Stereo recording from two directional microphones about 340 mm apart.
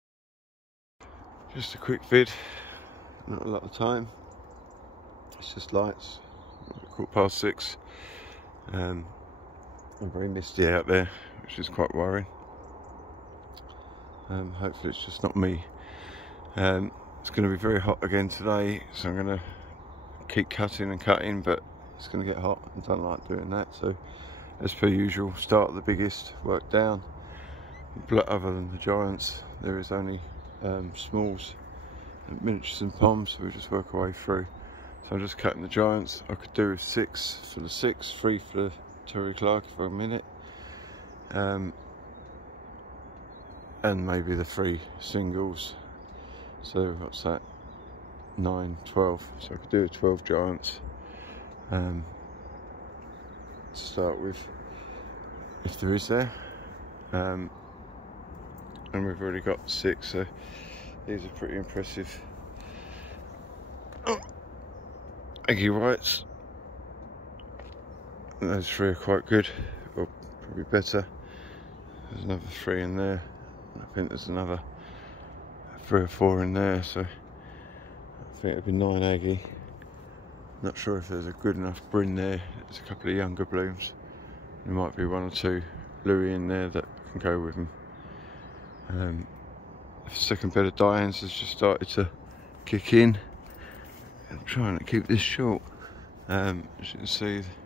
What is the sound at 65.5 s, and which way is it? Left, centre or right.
Speech, centre.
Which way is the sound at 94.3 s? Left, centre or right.
Centre.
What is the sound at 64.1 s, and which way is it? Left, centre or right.
Speech, centre.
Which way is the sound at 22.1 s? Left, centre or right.
Centre.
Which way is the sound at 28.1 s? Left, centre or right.
Centre.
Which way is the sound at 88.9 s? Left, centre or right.
Centre.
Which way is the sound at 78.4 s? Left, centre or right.
Centre.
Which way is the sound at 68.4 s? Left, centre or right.
Centre.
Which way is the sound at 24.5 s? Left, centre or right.
Centre.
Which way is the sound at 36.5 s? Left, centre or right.
Centre.